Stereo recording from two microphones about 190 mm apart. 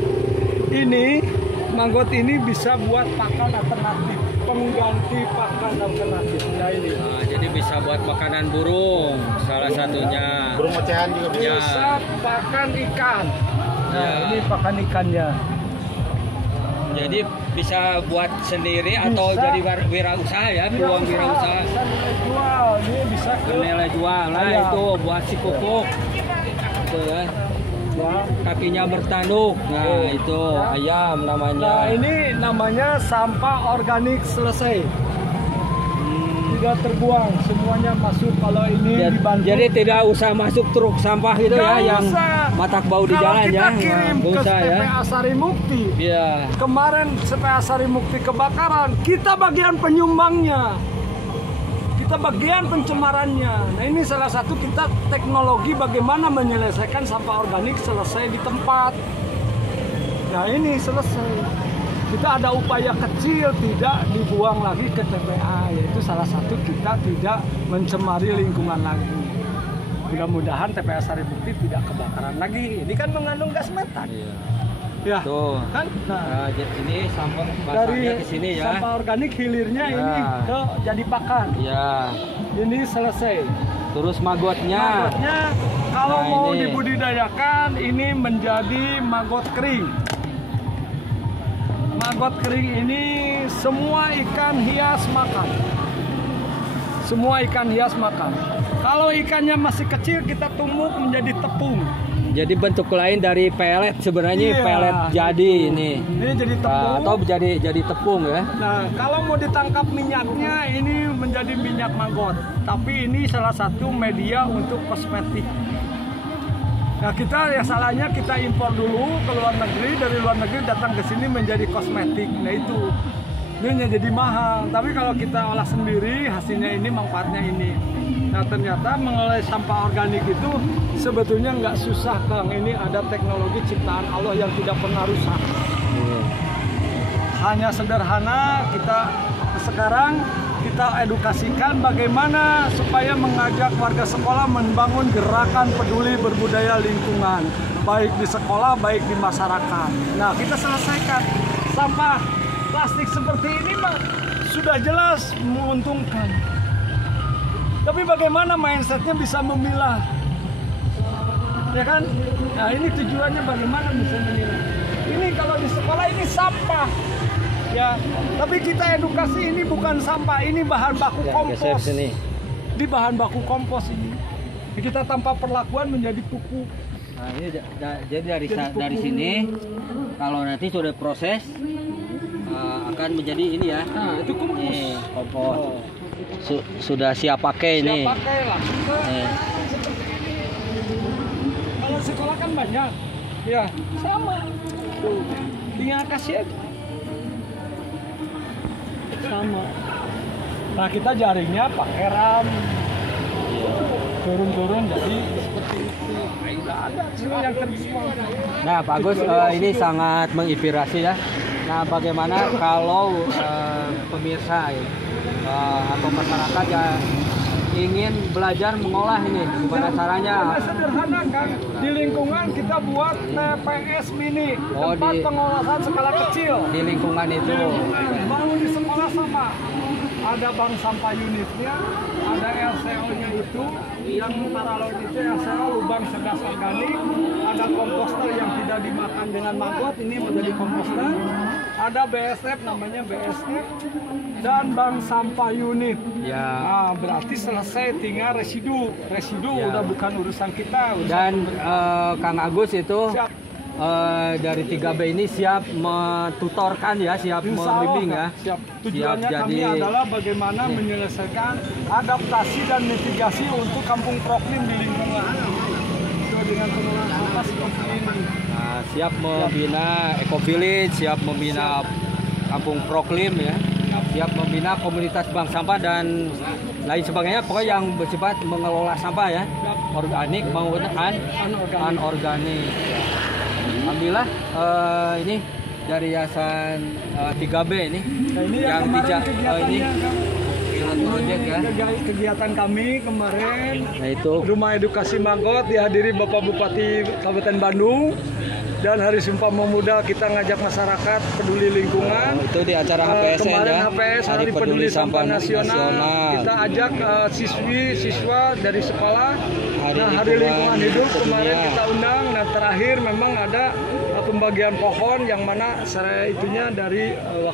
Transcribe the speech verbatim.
Ini manggot ini bisa buat pakan alternatif, pengganti pakan alternatif. Nah ini. Nah, jadi bisa buat makanan burung, salah satunya. Burung ocehan juga bisa. Bisa pakan ikan. Nah ya. Ini pakan ikannya. Jadi bisa buat sendiri bisa. Atau jadi wirausaha ya, peluang wirausaha. Bisa nilai jual, ini bisa ke nilai jual. Nah ya. Itu buat si kukuk. Itu ya. Ya. Kakinya bertanduk. Nah oh, itu ya. Ayam namanya. Nah ini namanya sampah organik selesai. Hmm. Tidak terbuang, semuanya masuk. Kalau ini ya, dibantu. Jadi tidak usah masuk truk sampah itu ya, usah. Yang matak bau di jalan ya. Kalau kita kirim nah, ke usah, T P A ya. Sarimukti. Ya. Kemarin T P A Sarimukti kebakaran, kita bagian penyumbangnya. Bagian pencemarannya. Nah ini salah satu kita teknologi bagaimana menyelesaikan sampah organik selesai di tempat. Nah ini selesai. Kita ada upaya kecil tidak dibuang lagi ke T P A, yaitu salah satu kita tidak mencemari lingkungan lagi. Mudah-mudahan T P A Sarimukti tidak kebakaran lagi. Ini kan mengandung gas metan. Iya. Ya, tuh kan. Nah, nah ini sampah dari ke sini ya. Sampah organik hilirnya ya. Ini ke jadi pakan. Ya. Ini selesai. Terus magotnya. Magotnya kalau nah, mau ini. dibudidayakan ini menjadi maggot kering. Maggot kering ini semua ikan hias makan. Semua ikan hias makan. Kalau ikannya masih kecil kita tumbuk menjadi tepung. Jadi bentuk lain dari pelet sebenarnya, iya, pelet jadi itu. Ini. Ini jadi tepung. Nah, atau jadi jadi tepung ya. Nah, kalau mau ditangkap minyaknya ini menjadi minyak maggot. Tapi ini salah satu media untuk kosmetik. Nah, kita ya salahnya kita impor dulu ke luar negeri, dari luar negeri datang ke sini menjadi kosmetik. Nah, itu ini jadi mahal. Tapi kalau kita olah sendiri hasilnya ini, manfaatnya ini. Nah ternyata mengelola sampah organik itu sebetulnya nggak susah, Kang. Ini ada teknologi ciptaan Allah yang tidak pernah rusak. Hmm. Hanya sederhana, kita sekarang kita edukasikan bagaimana supaya mengajak warga sekolah membangun gerakan peduli berbudaya lingkungan, baik di sekolah, baik di masyarakat. Nah kita selesaikan sampah plastik seperti ini mah sudah jelas menguntungkan. Tapi bagaimana mindsetnya bisa memilah, ya kan? Nah ini tujuannya bagaimana bisa memilah. Ini kalau di sekolah ini sampah, ya. Tapi kita edukasi ini bukan sampah, ini bahan baku kompos. Di bahan baku kompos ini kita tanpa perlakuan menjadi pupuk. Nah ini da, jadi dari dari sini kalau nanti sudah proses uh, akan menjadi ini ya. Nah, itu kompos. Nih, kompos. Oh. Su, sudah siap pakai ini. Siap pakai langsung ke seperti ini. Kalau sekolah kan banyak. Ya, sama. Tuh, tinggal kasih aja. Sama. Nah, kita jaringnya pakai ram. Turun-turun jadi seperti itu. Ada yang kerja. Nah, Pak Agus, uh, ini sangat menginspirasi ya. Nah, bagaimana kalau uh, pemirsa uh, atau masyarakat yang ingin belajar mengolah ini, gimana caranya? Sederhana kan, di lingkungan kita buat T P S mini, oh, tempat di, pengolahan skala kecil. Di lingkungan itu. Mau di sekolah sama. Ada bank sampah unitnya, ada L C O-nya itu, yang paralel itu L C O lubang cerdas organik, ada komposter yang tidak dimakan dengan maggot, ini menjadi komposter, ada B S F namanya B S F, dan bank sampah unit. Ya. Nah, berarti selesai tinggal residu, residu ya. Udah bukan urusan kita. Urusan dan uh, Kang Agus itu. Siap. Uh, dari tiga B ini siap metutorkan ya, siap membimbing ya. Siap. Tujuannya siap, kami jadi, adalah bagaimana ini. menyelesaikan adaptasi dan mitigasi untuk kampung Proklim di lingkungan dengan pengelolaan sampah seperti ini. Nah, siap membina Eco Village, siap membina siap. kampung Proklim ya, siap membina komunitas bank sampah dan lain sebagainya, pokoknya yang bersifat mengelola sampah ya, organik maupun anorganik. Alhamdulillah uh, ini dari Yayasan uh, tiga B ini nah, ini yang tidak uh, ini pilot project ya. Kegiatan kami kemarin nah, itu Rumah Edukasi Maggot dihadiri Bapak Bupati Kabupaten Bandung dan Hari Sumpah Pemuda kita ngajak masyarakat peduli lingkungan. Oh, itu di acara H P S N uh, kemarin ya. H P S Hari, Hari Peduli, Peduli Sampah, Sampah Nasional. Nasional. Kita ajak uh, siswi siswa dari sekolah. Hari nah, Hari Lingkungan Hidup kemarin kita undang. Nah, terakhir memang ada uh, pembagian pohon yang mana saya itunya dari uh,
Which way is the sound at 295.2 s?
65° left (ahead or behind).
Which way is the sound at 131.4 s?
25° right (ahead or behind).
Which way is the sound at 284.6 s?
5° left (ahead or behind).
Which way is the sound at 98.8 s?
35° left (ahead or behind).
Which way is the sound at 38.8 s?
20° right (ahead or behind).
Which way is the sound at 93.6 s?
15° left (ahead or behind).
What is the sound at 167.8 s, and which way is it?
Speech, 25° left (ahead or behind).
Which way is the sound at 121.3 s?
10° left (ahead or behind).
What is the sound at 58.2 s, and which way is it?
Speech, 25° right (ahead or behind).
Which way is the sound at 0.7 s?
60° left (ahead or behind).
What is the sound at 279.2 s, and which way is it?
Speech, centre (ahead or behind).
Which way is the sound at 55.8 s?
30° right (ahead or behind).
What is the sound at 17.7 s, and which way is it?
Speech, 45° left (ahead or behind).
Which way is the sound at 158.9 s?
20° left (ahead or behind).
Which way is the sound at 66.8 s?
25° right (ahead or behind).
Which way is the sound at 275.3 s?
Centre (ahead or behind).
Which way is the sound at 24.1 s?
25° left (ahead or behind).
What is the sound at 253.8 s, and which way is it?
Speech, 20° left (ahead or behind).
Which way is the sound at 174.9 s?
25° left (ahead or behind).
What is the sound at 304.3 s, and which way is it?
A man's voice, 40° right (ahead or behind).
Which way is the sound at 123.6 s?
10° left (ahead or behind).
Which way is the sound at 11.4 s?
75° left (ahead or behind).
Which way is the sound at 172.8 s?
30° left (ahead or behind).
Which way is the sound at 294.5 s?
70° left (ahead or behind).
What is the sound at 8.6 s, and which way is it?
Speech, 70° left (ahead or behind).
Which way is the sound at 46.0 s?
25° right (ahead or behind).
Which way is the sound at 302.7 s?
40° right (ahead or behind).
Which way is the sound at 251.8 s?
Centre (ahead or behind).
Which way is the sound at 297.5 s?
50° left (ahead or behind).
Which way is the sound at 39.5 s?
45° right (ahead or behind).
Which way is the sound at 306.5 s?
65° left (ahead or behind).